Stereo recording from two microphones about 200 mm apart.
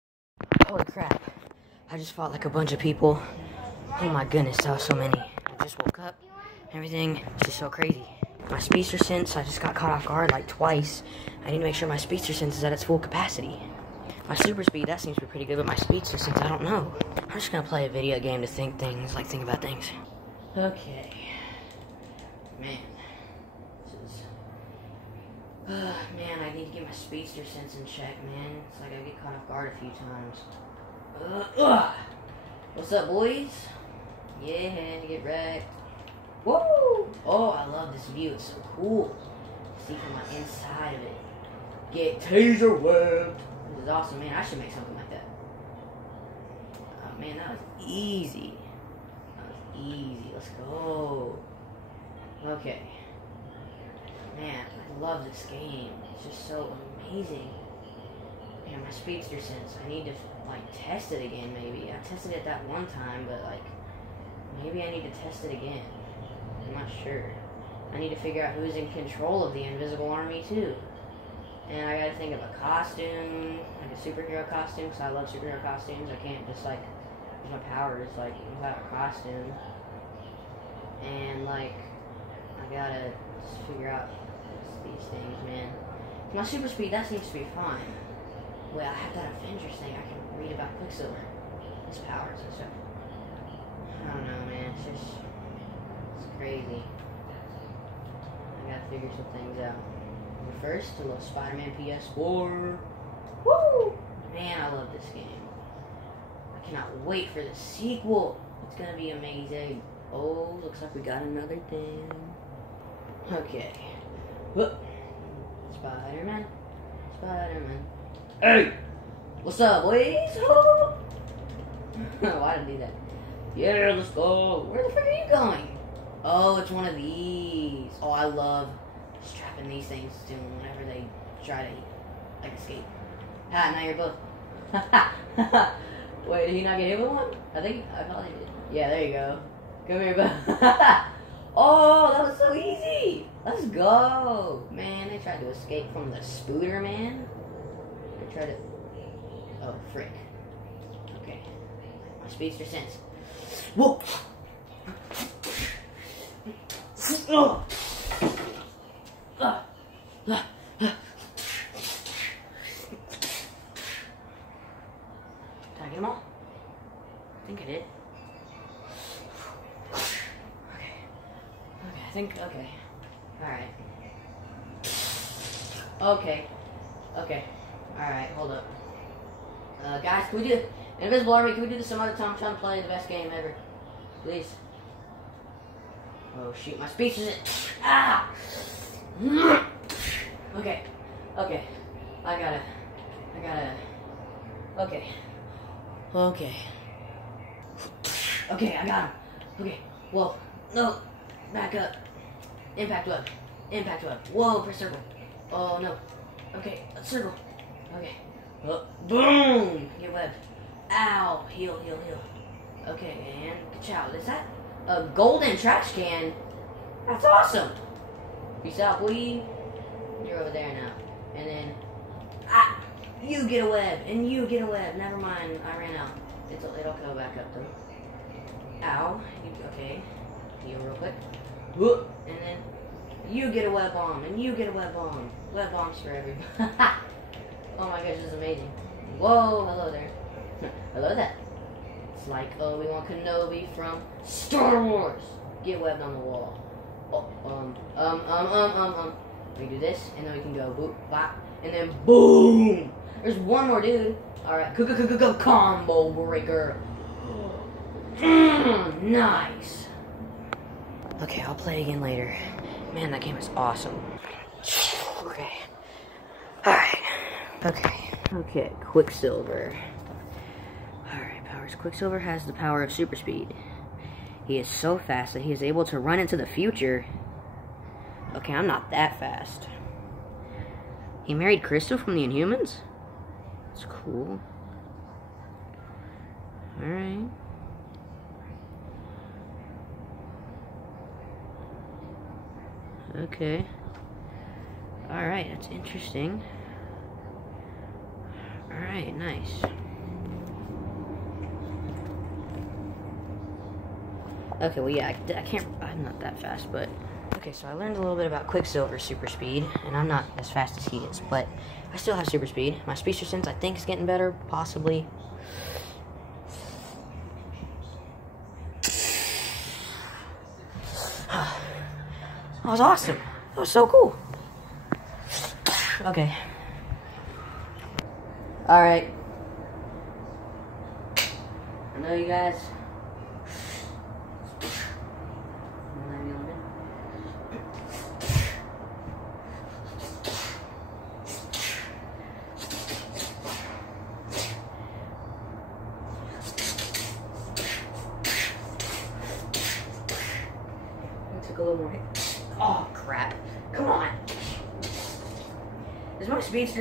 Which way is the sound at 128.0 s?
40° left (ahead or behind).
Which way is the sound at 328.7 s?
10° left (ahead or behind).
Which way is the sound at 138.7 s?
40° left (ahead or behind).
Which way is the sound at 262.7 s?
Centre (ahead or behind).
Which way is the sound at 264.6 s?
5° right (ahead or behind).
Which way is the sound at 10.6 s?
15° right (ahead or behind).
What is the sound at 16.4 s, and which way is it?
A woman's voice, 5° right (ahead or behind).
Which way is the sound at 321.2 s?
Centre (ahead or behind).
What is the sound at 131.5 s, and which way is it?
A man's voice, 40° left (ahead or behind).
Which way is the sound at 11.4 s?
Centre (ahead or behind).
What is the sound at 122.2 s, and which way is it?
A woman's voice, 40° left (ahead or behind).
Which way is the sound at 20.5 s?
35° left (ahead or behind).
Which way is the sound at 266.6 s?
10° right (ahead or behind).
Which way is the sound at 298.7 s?
5° left (ahead or behind).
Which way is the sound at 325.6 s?
10° right (ahead or behind).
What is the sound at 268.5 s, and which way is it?
Speech, 10° left (ahead or behind).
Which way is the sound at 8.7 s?
Centre (ahead or behind).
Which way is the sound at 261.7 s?
15° right (ahead or behind).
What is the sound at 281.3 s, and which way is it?
Speech, 5° left (ahead or behind).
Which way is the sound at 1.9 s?
Centre (ahead or behind).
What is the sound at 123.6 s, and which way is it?
A woman's voice, 40° left (ahead or behind).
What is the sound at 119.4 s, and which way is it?
A woman's voice, 40° left (ahead or behind).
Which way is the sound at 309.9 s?
Centre (ahead or behind).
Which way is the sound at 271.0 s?
10° left (ahead or behind).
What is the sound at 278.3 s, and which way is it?
Speech, 5° left (ahead or behind).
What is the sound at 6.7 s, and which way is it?
Speech, 5° right (ahead or behind).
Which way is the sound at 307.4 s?
10° right (ahead or behind).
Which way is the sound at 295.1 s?
5° left (ahead or behind).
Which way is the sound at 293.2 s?
5° left (ahead or behind).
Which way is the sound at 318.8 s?
45° right (ahead or behind).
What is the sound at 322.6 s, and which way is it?
A woman's voice, centre (ahead or behind).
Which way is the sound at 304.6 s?
10° left (ahead or behind).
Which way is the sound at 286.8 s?
5° left (ahead or behind).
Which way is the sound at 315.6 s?
5° right (ahead or behind).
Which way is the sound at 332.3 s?
5° right (ahead or behind).